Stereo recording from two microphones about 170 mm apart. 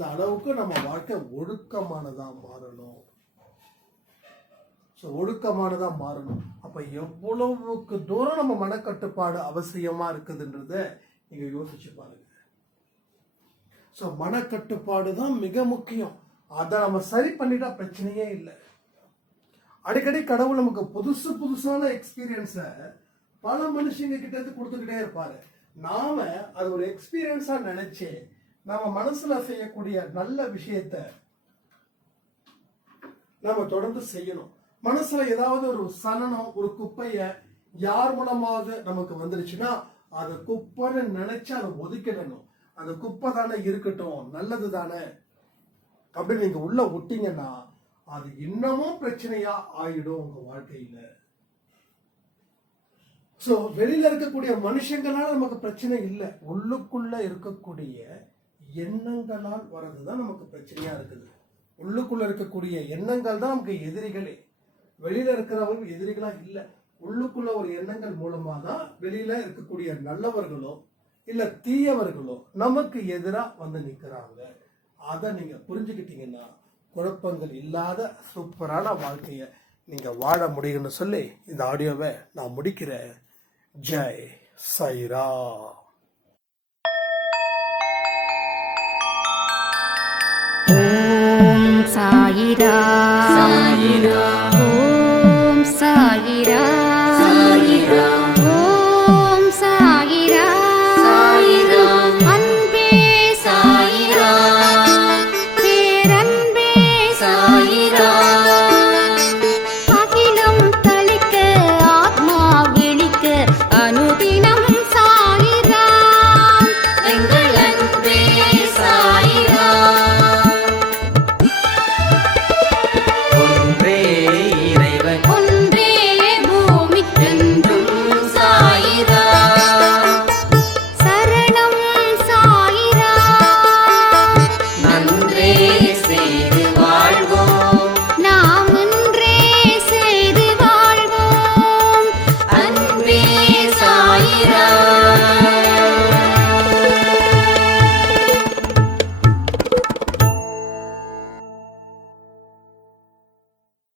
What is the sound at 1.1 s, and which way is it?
Speech, 40° left (ahead or behind).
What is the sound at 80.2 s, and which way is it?
Speech, 15° left (ahead or behind).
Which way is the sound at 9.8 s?
Centre (ahead or behind).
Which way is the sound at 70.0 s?
50° left (ahead or behind).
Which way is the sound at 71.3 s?
40° left (ahead or behind).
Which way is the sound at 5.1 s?
40° left (ahead or behind).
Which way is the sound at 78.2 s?
10° right (ahead or behind).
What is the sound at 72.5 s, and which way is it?
Speech, 20° left (ahead or behind).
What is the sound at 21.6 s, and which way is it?
Speech, 30° left (ahead or behind).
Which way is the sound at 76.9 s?
40° right (ahead or behind).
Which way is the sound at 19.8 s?
10° left (ahead or behind).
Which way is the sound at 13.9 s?
40° left (ahead or behind).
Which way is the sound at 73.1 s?
Centre (ahead or behind).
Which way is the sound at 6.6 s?
15° left (ahead or behind).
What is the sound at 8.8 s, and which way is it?
Speech, 25° right (ahead or behind).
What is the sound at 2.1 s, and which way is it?
A man's voice, 25° left (ahead or behind).